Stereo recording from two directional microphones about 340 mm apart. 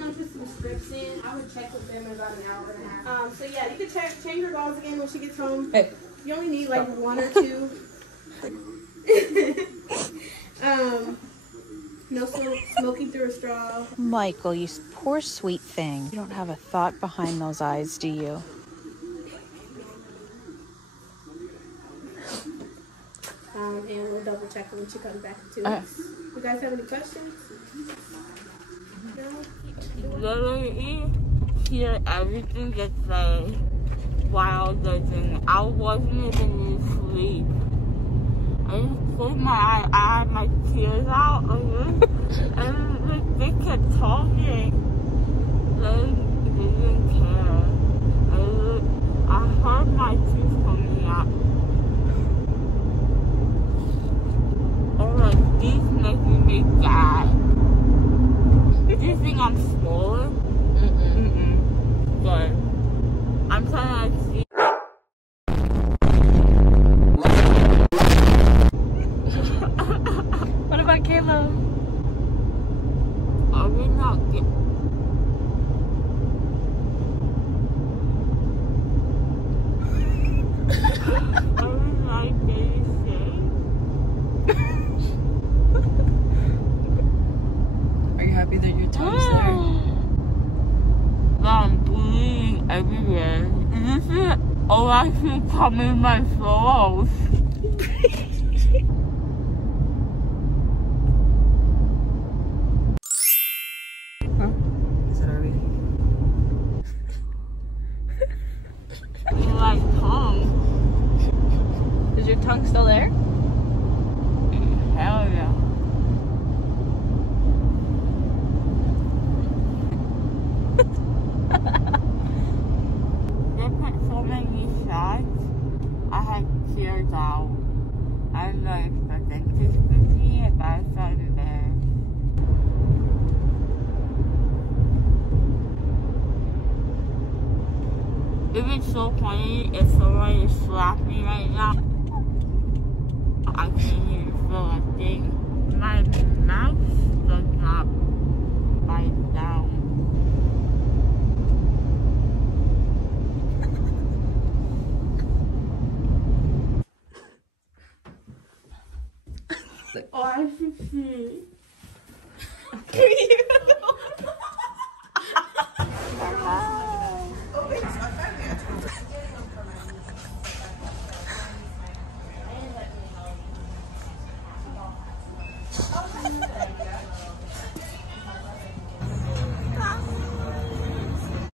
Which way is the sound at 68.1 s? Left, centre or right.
Centre.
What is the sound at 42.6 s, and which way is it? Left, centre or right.
Speech, centre.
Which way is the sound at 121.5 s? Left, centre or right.
Left.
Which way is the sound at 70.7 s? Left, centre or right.
Left.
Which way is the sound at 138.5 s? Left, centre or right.
Centre.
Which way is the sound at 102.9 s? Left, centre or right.
Centre.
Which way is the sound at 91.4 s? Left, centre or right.
Centre.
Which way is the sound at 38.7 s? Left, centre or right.
Centre.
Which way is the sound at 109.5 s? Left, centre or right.
Centre.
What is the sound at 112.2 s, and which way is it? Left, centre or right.
Vehicle, left.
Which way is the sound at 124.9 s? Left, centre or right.
Centre.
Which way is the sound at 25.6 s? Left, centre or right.
Centre.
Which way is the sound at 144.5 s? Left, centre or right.
Centre.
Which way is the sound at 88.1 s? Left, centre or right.
Right.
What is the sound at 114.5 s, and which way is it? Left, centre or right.
Vehicle, centre.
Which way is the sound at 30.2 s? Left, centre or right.
Centre.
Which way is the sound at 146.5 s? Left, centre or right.
Centre.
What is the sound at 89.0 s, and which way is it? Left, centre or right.
Cat, centre.